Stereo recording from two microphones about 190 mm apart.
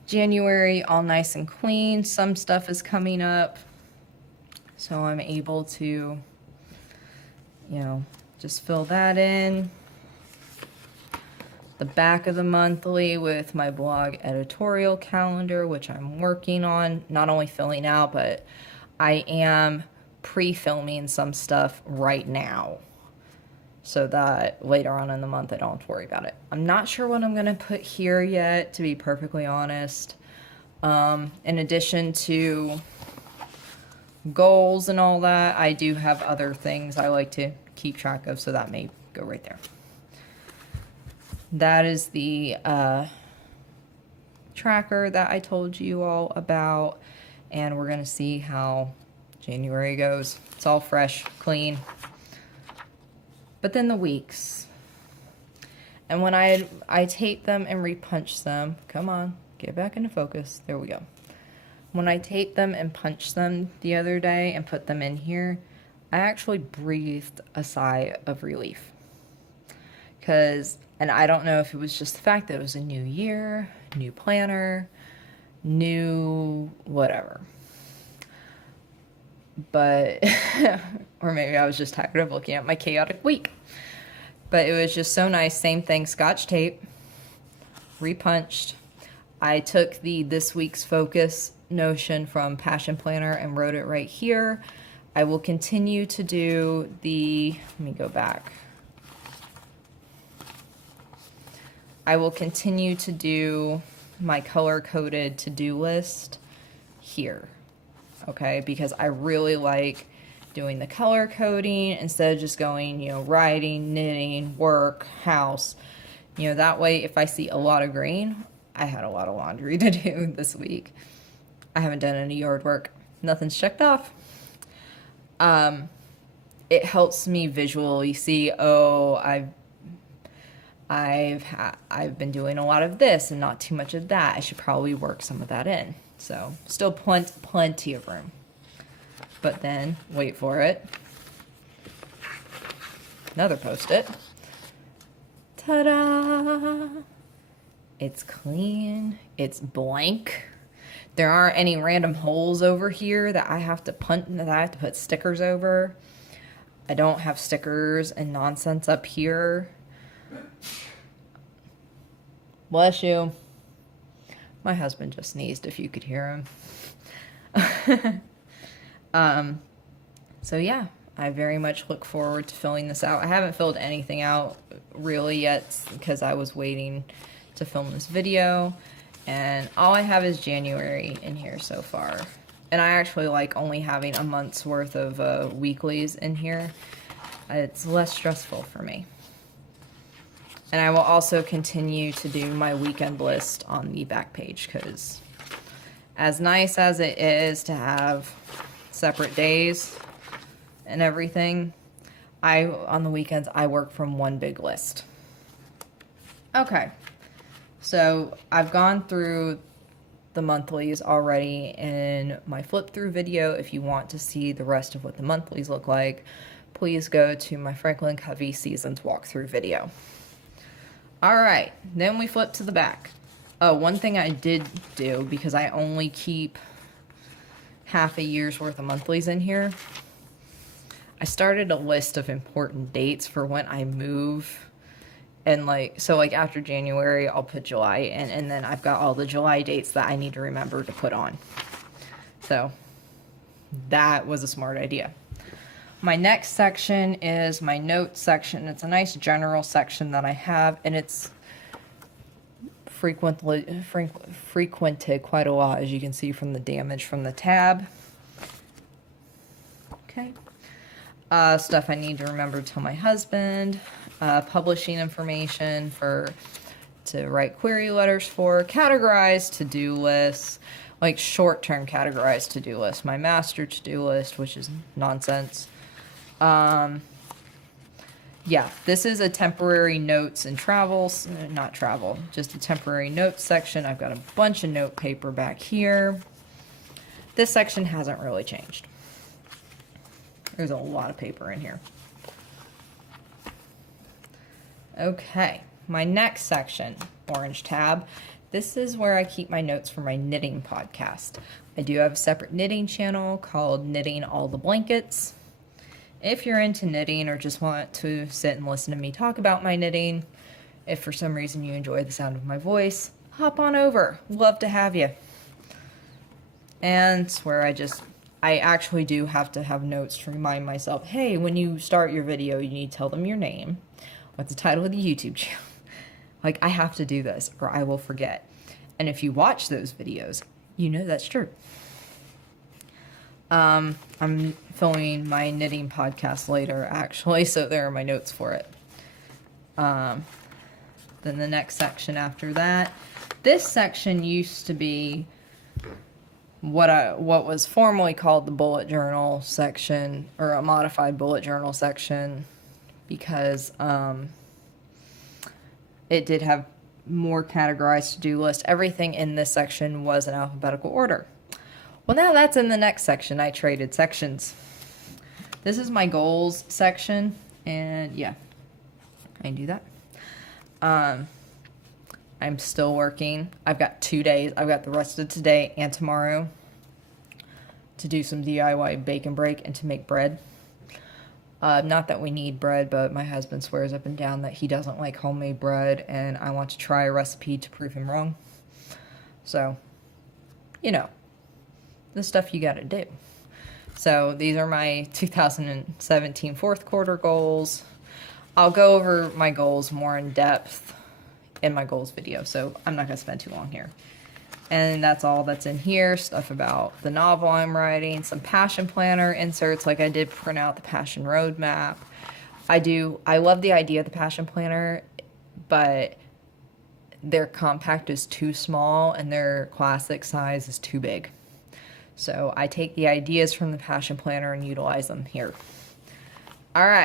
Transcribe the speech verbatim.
January, all nice and clean. Some stuff is coming up, so I'm able to, you know, just fill that in. The back of the monthly with my blog editorial calendar, which I'm working on, not only filling out, but I am pre-filming some stuff right now so that later on in the month I don't have to worry about it. I'm not sure what I'm going to put here yet, to be perfectly honest. Um, in addition to goals and all that, I do have other things I like to keep track of, so that may go right there. That is the uh, tracker that I told you all about, and we're going to see how January goes. It's all fresh, clean. But then the weeks. And when I, I tape them and repunch them, come on, get back into focus. There we go. When I tape them and punch them the other day and put them in here, I actually breathed a sigh of relief. Because, and I don't know if it was just the fact that it was a new year, new planner, new whatever. But, or maybe I was just tired of looking at my chaotic week. But it was just so nice. Same thing, Scotch tape, repunched. I took the this week's focus notion from Passion Planner and wrote it right here. I will continue to do the, let me go back. I will continue to do my color-coded to-do list here. Okay, because I really like doing the color coding instead of just going, you know, writing, knitting, work, house. You know, that way if I see a lot of green, I had a lot of laundry to do this week. I haven't done any yard work. Nothing's checked off. Um, it helps me visually see, oh, I've I've ha I've been doing a lot of this and not too much of that. I should probably work some of that in. So still plenty, plenty of room. But then, wait for it. Another Post-it. Ta-da! It's clean. It's blank. There aren't any random holes over here that I have to punch, that I have to put stickers over. I don't have stickers and nonsense up here. Bless you. My husband just sneezed, if you could hear him. um, so yeah, I very much look forward to filling this out. I haven't filled anything out really yet because I was waiting to film this video. And all I have is January in here so far. And I actually like only having a month's worth of uh, weeklies in here. It's less stressful for me. And I will also continue to do my weekend list on the back page, because as nice as it is to have separate days and everything, I on the weekends I work from one big list. Okay, so I've gone through the monthlies already in my flip through video. If you want to see the rest of what the monthlies look like, please go to my Franklin Covey Seasons walkthrough video. Alright, then we flip to the back. Oh, one thing I did do, because I only keep half a year's worth of monthlies in here, I started a list of important dates for when I move. And like, so like after January, I'll put July in, and then I've got all the July dates that I need to remember to put on. So that was a smart idea. My next section is my notes section. It's a nice general section that I have, and it's frequently frequent, frequented quite a lot, as you can see from the damage from the tab. Okay. Uh, stuff I need to remember to tell my husband. Uh, publishing information for to write query letters for, categorized to-do lists, like short-term categorized to-do lists, my master to-do list, which is nonsense. Um, yeah, this is a temporary notes and travels, not travel, just a temporary notes section. I've got a bunch of note paper back here. This section hasn't really changed. There's a lot of paper in here. Okay, my next section, orange tab. This is where I keep my notes for my knitting podcast. I do have a separate knitting channel called Knitting All the Blankets. If you're into knitting or just want to sit and listen to me talk about my knitting, if for some reason you enjoy the sound of my voice, hop on over. Love to have you. And it's where I just, I actually do have to have notes to remind myself, hey, when you start your video, you need to tell them your name. What's the title of the YouTube channel? Like, I have to do this or I will forget. And if you watch those videos, you know that's true. Um, I'm filming my knitting podcast later, actually, so there are my notes for it. Um, then the next section after that. This section used to be what I what was formerly called the bullet journal section, or a modified bullet journal section, because um, it did have more categorized to-do list. Everything in this section was in alphabetical order. Well, now that's in the next section. I traded sections. This is my goals section, and yeah, I can do that. Um, I'm still working. I've got two days. I've got the rest of today and tomorrow to do some D I Y bake and break and to make bread. Uh, not that we need bread, but my husband swears up and down that he doesn't like homemade bread, and I want to try a recipe to prove him wrong. So, you know, the stuff you gotta do. So these are my two thousand seventeen fourth quarter goals. I'll go over my goals more in depth in my goals video, so I'm not gonna spend too long here. And that's all that's in here. Stuff about the novel I'm writing, some Passion Planner inserts, like I did print out the Passion Roadmap. I do, I love the idea of the Passion Planner, but their compact is too small and their classic size is too big. So I take the ideas from the Passion Planner and utilize them here. All right.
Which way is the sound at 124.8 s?
50° right (ahead or behind).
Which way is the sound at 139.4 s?
50° right (ahead or behind).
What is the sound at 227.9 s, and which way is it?
Speech, 50° right (ahead or behind).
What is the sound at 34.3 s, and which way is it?
Speech, 50° right (ahead or behind).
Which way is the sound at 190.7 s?
50° right (ahead or behind).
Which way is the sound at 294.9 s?
50° right (ahead or behind).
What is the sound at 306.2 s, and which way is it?
Speech, 55° right (ahead or behind).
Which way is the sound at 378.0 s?
45° right (ahead or behind).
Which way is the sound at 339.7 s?
50° right (ahead or behind).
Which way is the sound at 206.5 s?
55° right (ahead or behind).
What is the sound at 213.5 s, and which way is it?
Speech, 55° right (ahead or behind).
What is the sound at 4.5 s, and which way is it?
Speech, 55° right (ahead or behind).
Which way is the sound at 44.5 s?
50° right (ahead or behind).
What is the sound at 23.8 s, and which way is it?
Speech, 45° right (ahead or behind).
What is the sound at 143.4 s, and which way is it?
Speech, 45° right (ahead or behind).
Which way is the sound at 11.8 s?
50° right (ahead or behind).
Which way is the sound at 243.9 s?
45° right (ahead or behind).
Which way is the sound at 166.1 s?
55° right (ahead or behind).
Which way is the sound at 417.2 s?
50° right (ahead or behind).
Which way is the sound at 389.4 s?
50° right (ahead or behind).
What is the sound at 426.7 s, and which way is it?
Speech, 50° right (ahead or behind).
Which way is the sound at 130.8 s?
50° right (ahead or behind).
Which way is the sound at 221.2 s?
55° right (ahead or behind).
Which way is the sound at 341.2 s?
50° right (ahead or behind).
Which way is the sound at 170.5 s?
55° right (ahead or behind).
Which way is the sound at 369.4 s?
50° right (ahead or behind).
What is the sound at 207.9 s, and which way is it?
Speech, 55° right (ahead or behind).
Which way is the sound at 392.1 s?
50° right (ahead or behind).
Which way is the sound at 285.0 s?
45° right (ahead or behind).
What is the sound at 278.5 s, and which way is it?
Speech, 50° right (ahead or behind).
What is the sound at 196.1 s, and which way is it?
Speech, 50° right (ahead or behind).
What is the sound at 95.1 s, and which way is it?
A woman's voice, 45° right (ahead or behind).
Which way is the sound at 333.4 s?
50° right (ahead or behind).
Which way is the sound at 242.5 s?
50° right (ahead or behind).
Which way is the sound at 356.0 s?
50° right (ahead or behind).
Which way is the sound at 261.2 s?
55° right (ahead or behind).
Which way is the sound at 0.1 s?
50° right (ahead or behind).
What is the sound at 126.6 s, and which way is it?
Speech, 50° right (ahead or behind).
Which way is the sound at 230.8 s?
50° right (ahead or behind).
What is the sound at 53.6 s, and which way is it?
A woman's voice, 50° right (ahead or behind).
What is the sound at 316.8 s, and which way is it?
Speech, 50° right (ahead or behind).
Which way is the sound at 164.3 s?
45° right (ahead or behind).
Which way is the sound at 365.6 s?
55° right (ahead or behind).